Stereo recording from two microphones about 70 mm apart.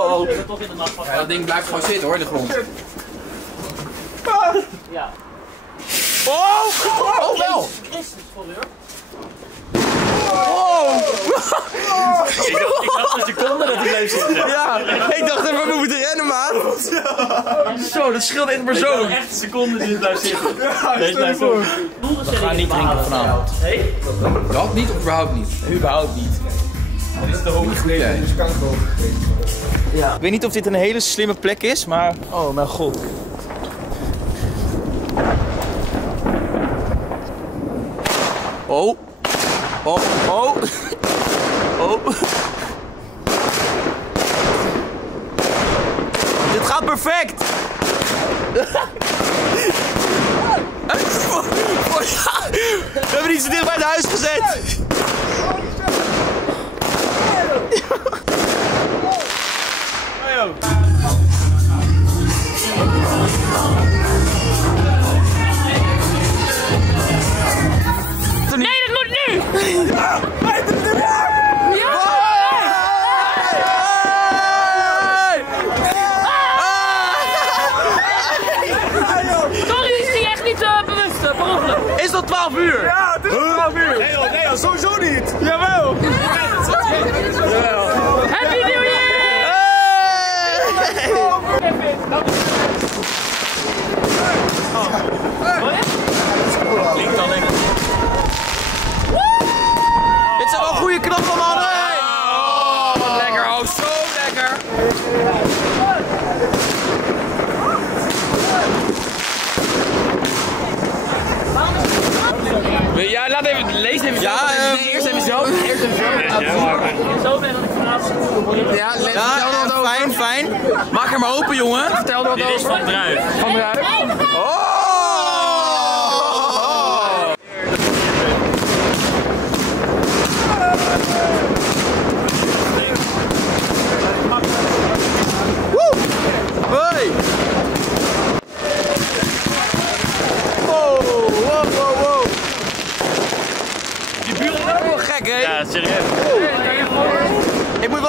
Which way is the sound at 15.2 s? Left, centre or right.
Centre.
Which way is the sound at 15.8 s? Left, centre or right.
Left.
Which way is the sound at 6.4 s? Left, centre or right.
Right.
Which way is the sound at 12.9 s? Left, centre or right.
Centre.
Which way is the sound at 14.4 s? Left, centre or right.
Left.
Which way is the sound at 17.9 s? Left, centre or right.
Centre.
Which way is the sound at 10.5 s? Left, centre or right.
Centre.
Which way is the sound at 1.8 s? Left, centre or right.
Right.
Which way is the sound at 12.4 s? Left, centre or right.
Centre.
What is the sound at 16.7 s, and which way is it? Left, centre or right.
Speech, right.